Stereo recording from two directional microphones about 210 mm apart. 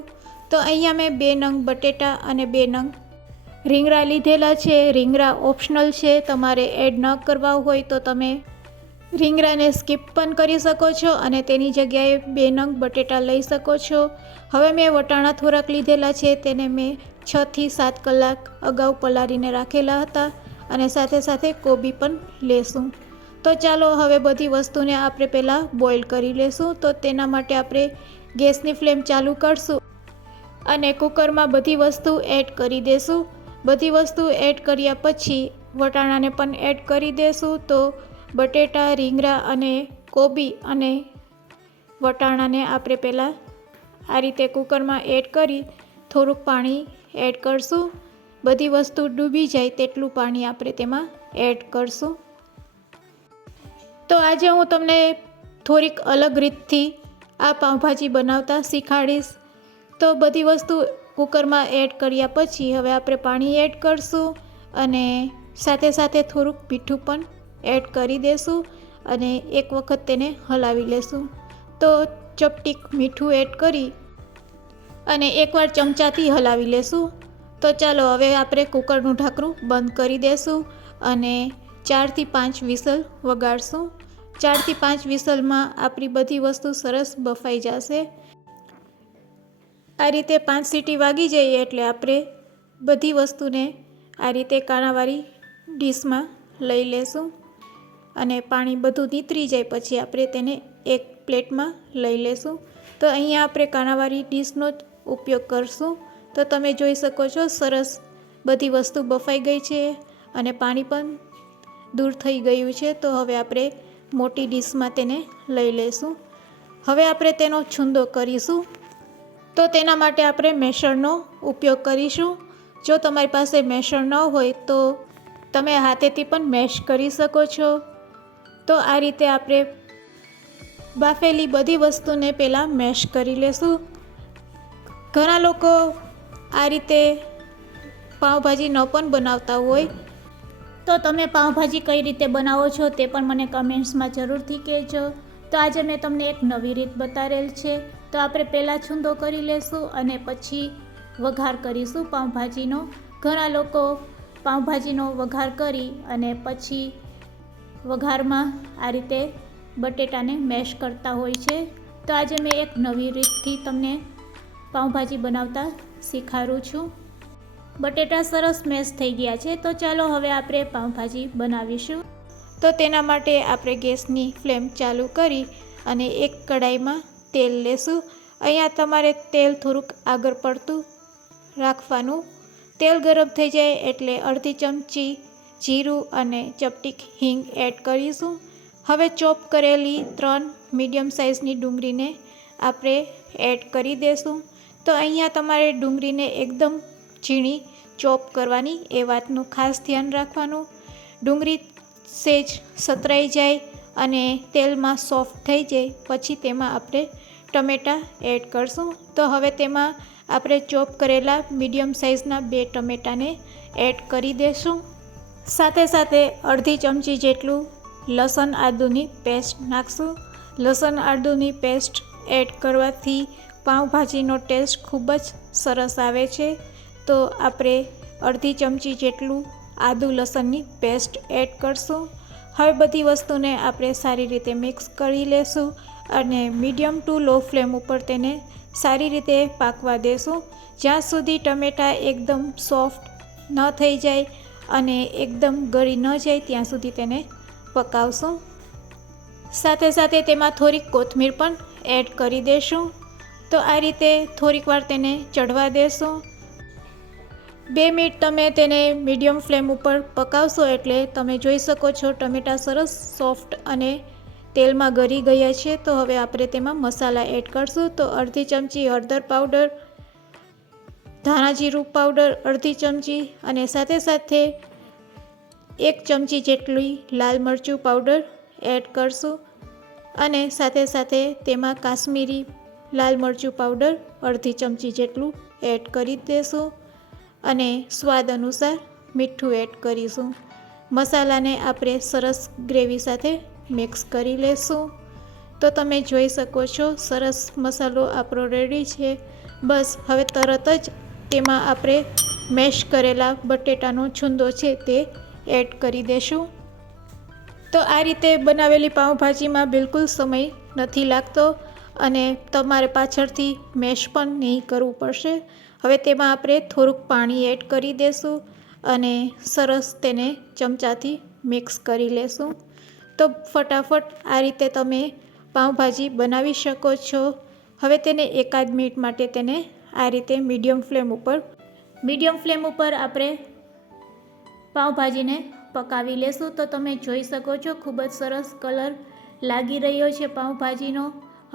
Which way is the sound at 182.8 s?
30° right (ahead or behind).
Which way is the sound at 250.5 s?
25° right (ahead or behind).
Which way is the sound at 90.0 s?
30° right (ahead or behind).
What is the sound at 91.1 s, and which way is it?
A woman's voice, 30° right (ahead or behind).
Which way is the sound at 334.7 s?
20° right (ahead or behind).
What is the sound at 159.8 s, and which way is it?
A woman's voice, 20° right (ahead or behind).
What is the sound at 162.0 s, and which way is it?
A woman's voice, 20° right (ahead or behind).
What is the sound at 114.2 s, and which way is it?
A woman's voice, 25° right (ahead or behind).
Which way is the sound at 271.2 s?
30° right (ahead or behind).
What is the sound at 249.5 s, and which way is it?
A woman's voice, 25° right (ahead or behind).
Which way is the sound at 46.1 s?
35° right (ahead or behind).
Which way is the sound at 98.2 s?
25° right (ahead or behind).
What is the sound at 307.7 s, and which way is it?
A woman's voice, 30° right (ahead or behind).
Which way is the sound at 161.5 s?
Centre (ahead or behind).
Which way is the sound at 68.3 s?
30° right (ahead or behind).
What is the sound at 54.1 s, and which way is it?
A woman's voice, 30° right (ahead or behind).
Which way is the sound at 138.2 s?
30° right (ahead or behind).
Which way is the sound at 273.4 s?
25° right (ahead or behind).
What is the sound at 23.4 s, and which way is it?
A woman's voice, 30° right (ahead or behind).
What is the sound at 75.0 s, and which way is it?
A woman's voice, 30° right (ahead or behind).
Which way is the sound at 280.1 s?
30° right (ahead or behind).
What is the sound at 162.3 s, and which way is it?
A woman's voice, centre (ahead or behind).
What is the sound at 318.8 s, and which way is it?
A woman's voice, 25° right (ahead or behind).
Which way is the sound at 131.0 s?
30° right (ahead or behind).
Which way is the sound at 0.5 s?
30° right (ahead or behind).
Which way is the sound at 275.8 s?
25° right (ahead or behind).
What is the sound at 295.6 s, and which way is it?
A woman's voice, 30° right (ahead or behind).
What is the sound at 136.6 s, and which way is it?
A woman's voice, 30° right (ahead or behind).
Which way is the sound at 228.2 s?
30° right (ahead or behind).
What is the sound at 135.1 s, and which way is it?
A woman's voice, 30° right (ahead or behind).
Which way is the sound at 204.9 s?
25° right (ahead or behind).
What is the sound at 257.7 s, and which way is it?
A woman's voice, 30° right (ahead or behind).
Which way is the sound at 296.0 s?
25° right (ahead or behind).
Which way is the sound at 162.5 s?
20° right (ahead or behind).